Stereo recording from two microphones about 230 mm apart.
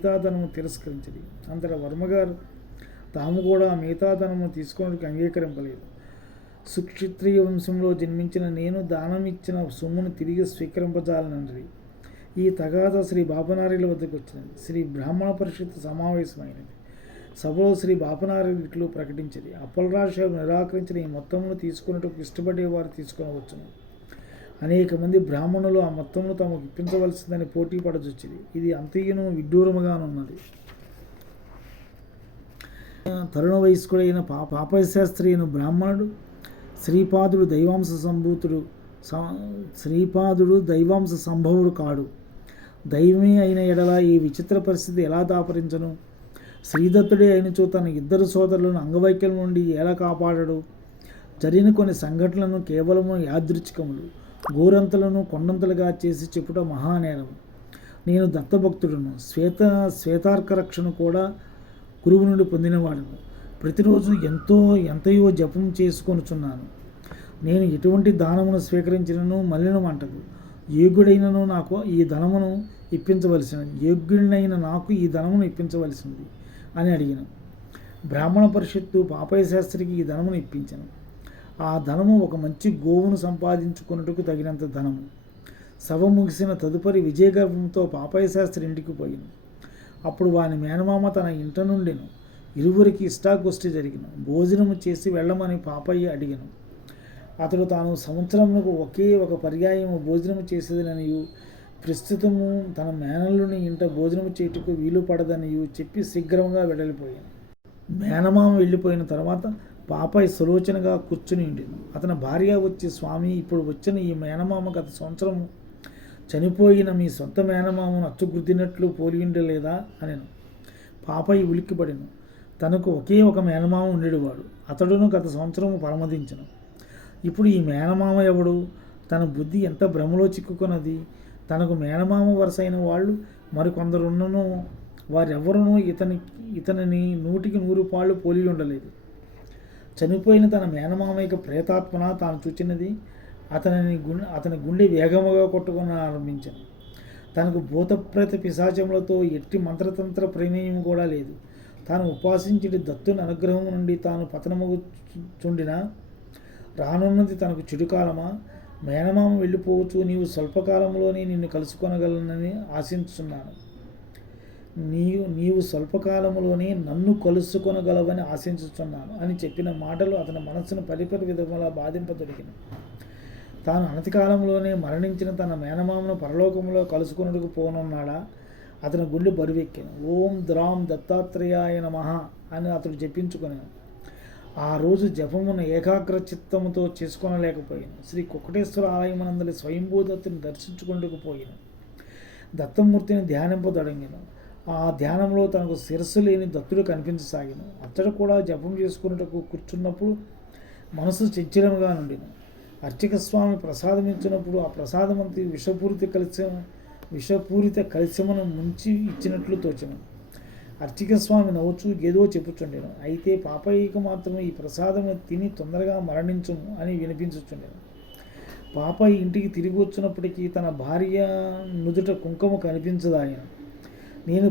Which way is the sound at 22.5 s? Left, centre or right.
Left.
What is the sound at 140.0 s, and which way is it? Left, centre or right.
Speech, left.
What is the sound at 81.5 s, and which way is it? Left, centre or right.
Speech, left.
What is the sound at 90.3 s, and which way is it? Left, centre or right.
Speech, left.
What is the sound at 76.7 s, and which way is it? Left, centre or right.
Speech, left.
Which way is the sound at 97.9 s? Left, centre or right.
Left.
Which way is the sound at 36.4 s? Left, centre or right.
Left.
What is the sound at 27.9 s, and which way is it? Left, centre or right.
Speech, left.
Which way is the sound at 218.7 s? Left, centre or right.
Left.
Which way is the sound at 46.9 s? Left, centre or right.
Left.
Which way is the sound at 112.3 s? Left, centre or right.
Left.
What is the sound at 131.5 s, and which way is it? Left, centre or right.
Speech, left.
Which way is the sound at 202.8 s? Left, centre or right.
Left.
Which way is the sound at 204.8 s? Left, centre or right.
Left.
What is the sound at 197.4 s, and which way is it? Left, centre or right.
Speech, left.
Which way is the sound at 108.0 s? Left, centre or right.
Left.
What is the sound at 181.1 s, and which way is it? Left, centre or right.
Speech, left.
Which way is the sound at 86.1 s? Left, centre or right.
Left.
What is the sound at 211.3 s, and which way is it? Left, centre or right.
Speech, left.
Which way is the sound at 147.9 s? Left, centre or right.
Left.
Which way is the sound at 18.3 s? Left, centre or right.
Left.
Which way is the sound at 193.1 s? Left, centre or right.
Left.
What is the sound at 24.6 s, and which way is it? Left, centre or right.
Speech, left.